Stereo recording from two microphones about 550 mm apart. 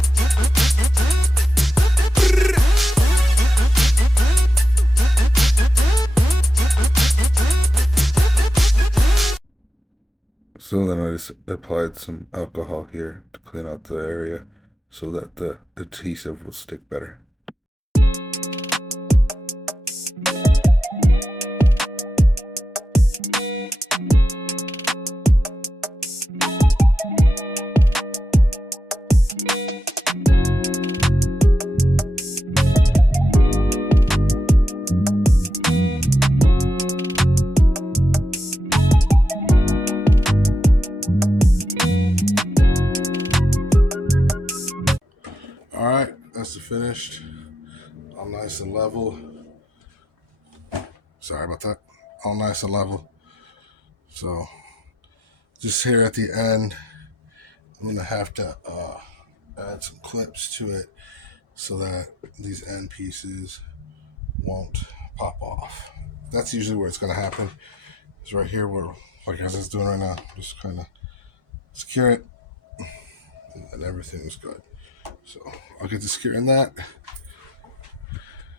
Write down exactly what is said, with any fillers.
So then I just applied some alcohol here to clean out the area so that the adhesive will stick better. Alright, that's the finished. All nice and level. Sorry about that. All nice and level. So, just here at the end, I'm going to have to uh, add some clips to it so that these end pieces won't pop off. That's usually where it's going to happen. It's right here where, like I was doing right now, just kind of secure it, and everything is good. So I'll get to securing that,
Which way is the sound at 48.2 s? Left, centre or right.
Right.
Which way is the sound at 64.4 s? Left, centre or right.
Right.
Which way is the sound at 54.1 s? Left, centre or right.
Right.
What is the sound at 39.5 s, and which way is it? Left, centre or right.
Music, centre.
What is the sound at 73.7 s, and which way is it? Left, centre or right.
Speech, right.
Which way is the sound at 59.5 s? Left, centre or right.
Right.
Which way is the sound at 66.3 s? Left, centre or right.
Right.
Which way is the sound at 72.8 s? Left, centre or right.
Right.